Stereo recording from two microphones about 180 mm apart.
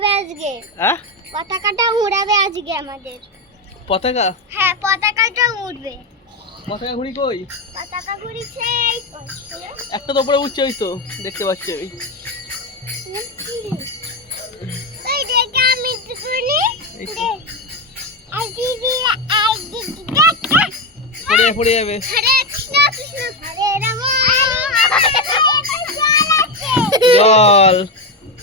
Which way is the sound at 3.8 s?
30° left (ahead or behind).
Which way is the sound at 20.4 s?
10° right (ahead or behind).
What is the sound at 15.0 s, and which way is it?
Music, 60° right (ahead or behind).